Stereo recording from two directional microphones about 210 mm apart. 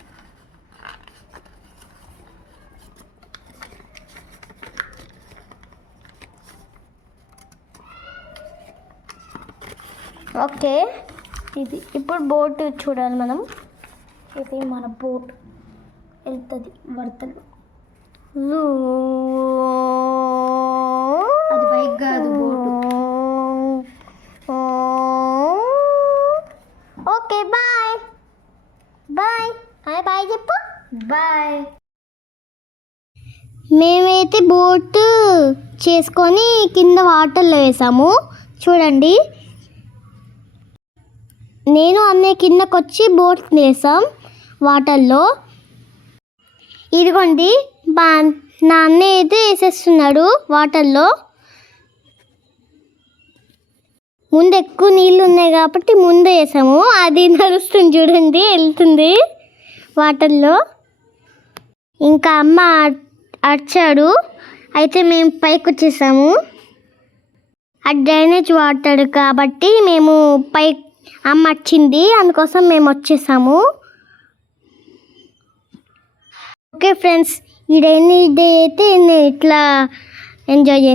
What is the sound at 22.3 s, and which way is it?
Humming, 10° left (ahead or behind).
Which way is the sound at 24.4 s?
10° left (ahead or behind).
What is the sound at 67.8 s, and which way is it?
A child's voice, centre (ahead or behind).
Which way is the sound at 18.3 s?
10° left (ahead or behind).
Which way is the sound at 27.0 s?
15° left (ahead or behind).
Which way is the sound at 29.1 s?
10° left (ahead or behind).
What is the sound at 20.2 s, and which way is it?
Howl, 10° left (ahead or behind).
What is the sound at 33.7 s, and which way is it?
Child singing, 20° left (ahead or behind).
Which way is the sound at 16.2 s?
15° right (ahead or behind).